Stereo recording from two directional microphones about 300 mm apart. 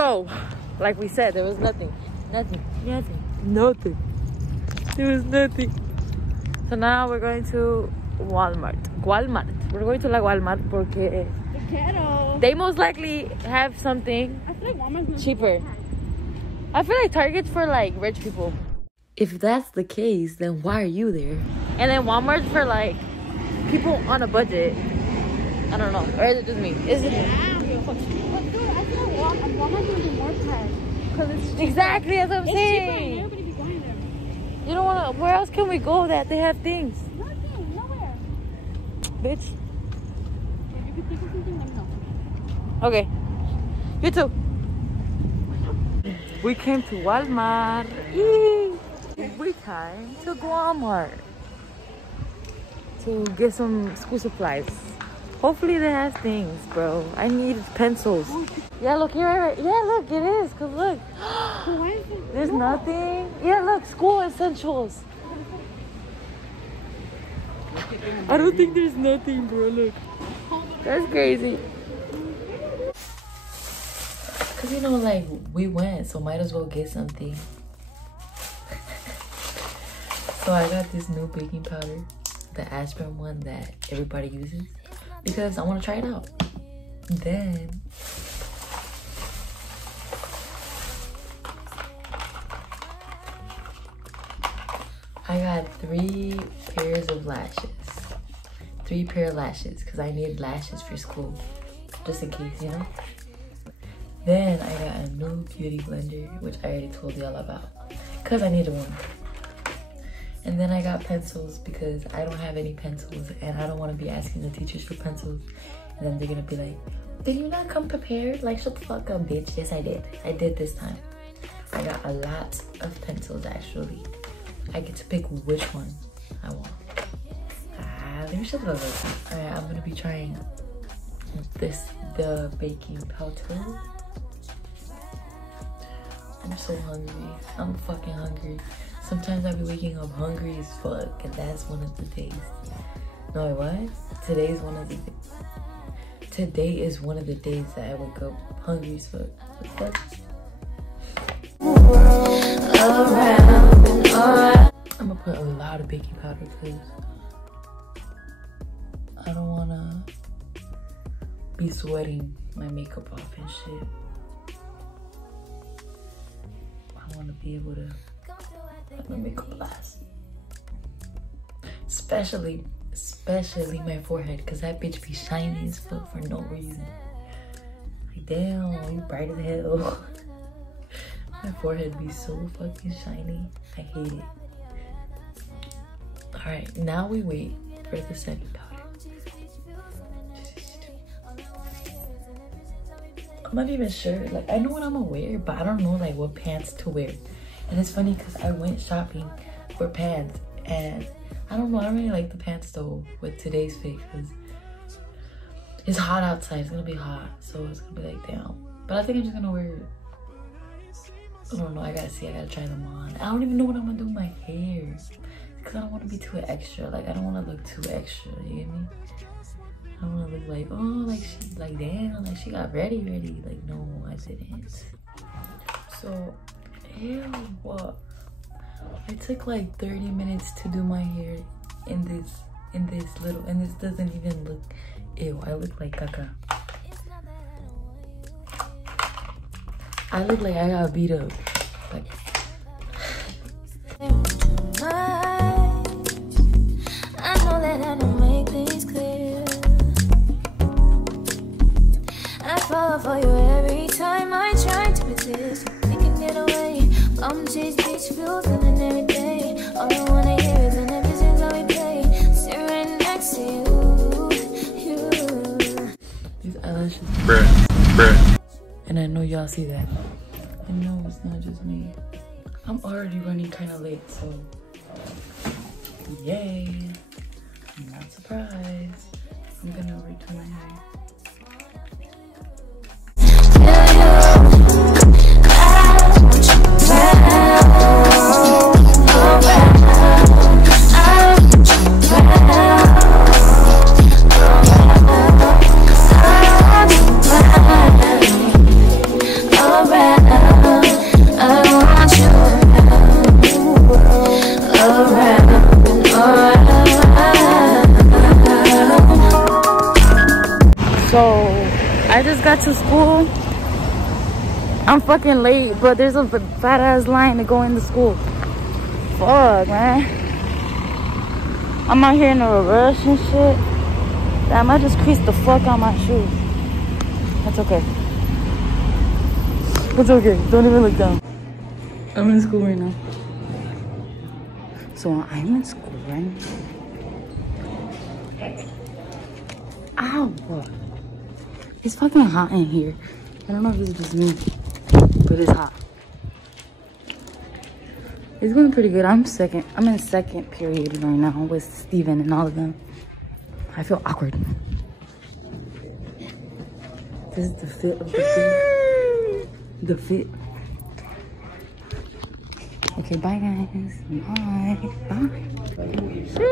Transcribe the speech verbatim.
So, like we said, there was nothing. Nothing. Nothing. Nothing. There was nothing. So now we're going to Walmart. Walmart. We're going to like Walmart porque they most likely have something I feel like Walmart's cheaper. I feel like Target's for like rich people. If that's the case, then why are you there? And then Walmart's for like people on a budget. I don't know. Or is it just me? Is it? Yeah, I don't give a fuck. But dude, I feel like Walmart, Walmart's even more price. Cause it's cheaper. Exactly, that's what I'm it's saying. Cheaper and everybody be going there. You don't wanna. Where else can we go that they have things? Nothing. Nowhere. Bitch. If you could think of something, let me know. Okay. You too. We came to Walmart. Yee. We came to Walmart to get some school supplies. Hopefully they have things, bro. I need pencils. Yeah, look, you're right. Yeah, look, it is. Cause look, there's nothing. Yeah, look, school essentials. I don't think there's nothing, bro. Look, that's crazy. Cause you know, like we went, so might as well get something. So I got this new baking powder, the aspirin one that everybody uses, because I want to try it out. Then I got three pairs of lashes. Three pair of lashes, because I need lashes for school, just in case, you know? Then I got a new beauty blender, which I already told y'all about, because I needed one. And then I got pencils because I don't have any pencils and I don't want to be asking the teachers for pencils. And then they're going to be like, did you not come prepared? Like, shut the fuck up, bitch. Yes, I did. I did this time. I got a lot of pencils, actually. I get to pick which one I want. Ah, let me shut the fuck up. Alright, I'm going to be trying this, the baking powder. I'm so hungry. I'm fucking hungry. Sometimes I be waking up hungry as fuck, and that's one of the days. No, wait, what? Today's one of the days. Today is one of the days that I wake up hungry as fuck. What the fuck? Around and around. I'm gonna put a lot of baking powder because I don't wanna be sweating my makeup off and shit. I wanna be able to let my makeup last. Especially, especially my forehead, because that bitch be shiny as fuck for no reason. Like, damn, you bright as hell. My forehead be so fucking shiny. I hate it. Alright, now we wait for the setting powder. I'm not even sure. Like, I know what I'm gonna wear, but I don't know like what pants to wear. And it's funny because I went shopping for pants and I don't know, I don't really like the pants though with today's fit because it's hot outside. It's gonna be hot, so it's gonna be like down. But I think I'm just gonna wear, I don't know, I gotta see, I gotta try them on. I don't even know what I'm gonna do with my hair because I don't want to be too extra. Like, I don't want to look too extra, you get me? I don't want to look like, oh, like she, like damn, like she got ready, ready. Like, no, I didn't. So, ew, what? I took like thirty minutes to do my hair in this, in this little, and this doesn't even look, ew, I look like caca. I look like I got beat up. Like, I know that I don't make things clear. I fall for you every time I try to resist. We can get away. Come chase beach views and every day. All I wanna hear is an episode that we play. Sit right next to you. You. These eyelashes. Bruh. Bruh. And I know y'all see that. I know it's not just me. I'm already running kind of late, so yay. I'm not surprised. I'm gonna redo my hair. So I just got to school. I'm fucking late, but there's a fat ass line to go into school. Fuck, man. I'm out here in a rush and shit. Damn, I just creased the fuck out my shoes. That's okay. It's okay. Don't even look down. I'm in school right now. So I'm in school right now. Ow. It's fucking hot in here. I don't know if it's just me, but it's hot. It's going pretty good. I'm second. I'm in second period right now with Steven and all of them. I feel awkward. This is the fit of the fit. The fit. Okay, bye guys. Bye. Bye.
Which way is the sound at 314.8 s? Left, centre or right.
Centre.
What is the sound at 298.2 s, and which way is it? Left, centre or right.
Music, centre.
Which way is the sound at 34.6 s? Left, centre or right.
Centre.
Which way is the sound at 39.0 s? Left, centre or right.
Centre.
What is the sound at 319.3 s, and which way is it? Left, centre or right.
Speech, centre.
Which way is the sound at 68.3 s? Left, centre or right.
Centre.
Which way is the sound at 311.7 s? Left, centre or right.
Left.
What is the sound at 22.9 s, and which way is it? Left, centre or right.
Vehicle, right.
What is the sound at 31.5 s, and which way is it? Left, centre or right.
Speech, centre.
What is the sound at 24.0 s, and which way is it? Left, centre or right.
Speech, centre.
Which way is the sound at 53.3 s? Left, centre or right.
Centre.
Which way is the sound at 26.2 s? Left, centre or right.
Centre.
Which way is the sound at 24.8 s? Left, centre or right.
Right.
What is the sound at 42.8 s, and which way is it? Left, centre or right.
Speech, centre.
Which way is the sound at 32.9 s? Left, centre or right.
Centre.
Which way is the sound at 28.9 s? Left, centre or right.
Right.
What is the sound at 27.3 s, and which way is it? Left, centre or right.
Speech, left.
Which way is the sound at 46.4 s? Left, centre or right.
Centre.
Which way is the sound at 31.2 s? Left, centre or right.
Centre.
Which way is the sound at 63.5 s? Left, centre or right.
Centre.